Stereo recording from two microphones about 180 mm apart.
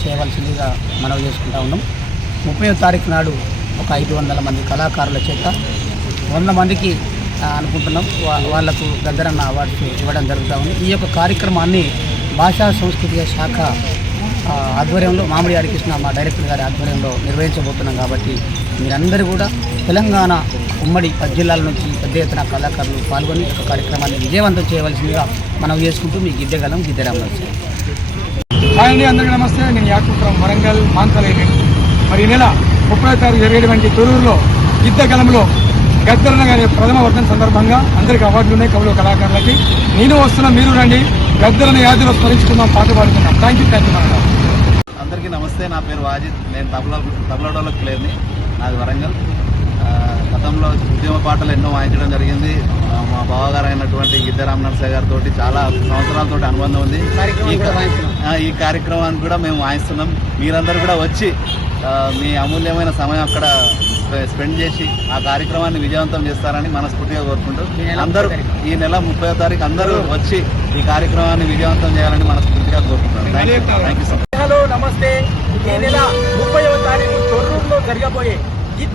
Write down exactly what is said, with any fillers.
చేయవలసిందిగా మనవి చేసుకుంటా ఉన్నాం. ముప్పై తారీఖు నాడు ఒక ఐదు వందల మంది కళాకారుల చేత వంద మందికి అనుకుంటున్నాం వాళ్లకు గద్దరన్న అవార్డ్స్ ఇవ్వడం జరుగుతూ ఉంది. ఈ యొక్క కార్యక్రమాన్ని భాషా సంస్కృతి శాఖ ఆధ్వర్యంలో మామిడి హరికృష్ణ మా డైరెక్టర్ గారి ఆధ్వర్యంలో నిర్వహించబోతున్నాం. కాబట్టి మీరందరూ కూడా తెలంగాణ ఉమ్మడి పది జిల్లాల నుంచి పెద్ద ఎత్తున కళాకారులు పాల్గొని ఒక కార్యక్రమాన్ని విజయవంతం చేయవలసిందిగా మనం చేసుకుంటూ మీ గిద్దెగలం గిద్దెరామరాజు. హాయ్ అండి, అందరికీ నమస్తే. నేను యాకూపురం వరంగల్ మాంతలేని మరి ఈ నెల ముప్పై తారీఖు జరిగేటువంటి తొరూరులో గిద్దెగలంలో గద్దరన్న గారి ప్రథమ వర్ధన సందర్భంగా అందరికీ అవార్డులు ఉన్నాయి. కవులు కళాకారులకి నేను వస్తున్నా, మీరు రండి. గద్దరన్న యాదిలో స్మరించుకుందాం, పాట పాడుకుందాం. Thank you thank you madam. అందరికీ నమస్తే. నా పేరు వాజిద్. నేను తబలా తబలాడోళ్ళ ప్లేయర్ని. నాది వరంగల్. గతంలో ఉద్యమ పాటలు ఎన్నో వాయించడం జరిగింది. మా బావగారు అయినటువంటి గిద్దెరామ నరసయ్య గారితో చాలా సంవత్సరాలతో అనుబంధం ఉంది. ఈ కార్యక్రమాన్ని కూడా మేము వాయిస్తున్నాం. మీరందరూ కూడా వచ్చి మీ అమూల్యమైన సమయం అక్కడ స్పెండ్ చేసి ఆ కార్యక్రమాన్ని విజయవంతం చేస్తారని మనస్ఫూర్తిగా కోరుకుంటూ అందరూ ఈ నెల ముప్పై తారీఖు అందరూ వచ్చి ఈ కార్యక్రమాన్ని విజయవంతం చేయాలని మనస్ఫూర్తిగా కోరుకుంటున్నాను. Thank you so much. Hello నమస్తే. ఈ నెల ముప్పైవ తారీఖు తొర్రూరులో జరగబోయే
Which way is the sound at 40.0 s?
Centre (ahead or behind).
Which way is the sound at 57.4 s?
Centre (ahead or behind).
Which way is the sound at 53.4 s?
Centre (ahead or behind).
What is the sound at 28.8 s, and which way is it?
Speech, centre (ahead or behind).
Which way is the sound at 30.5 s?
Centre (ahead or behind).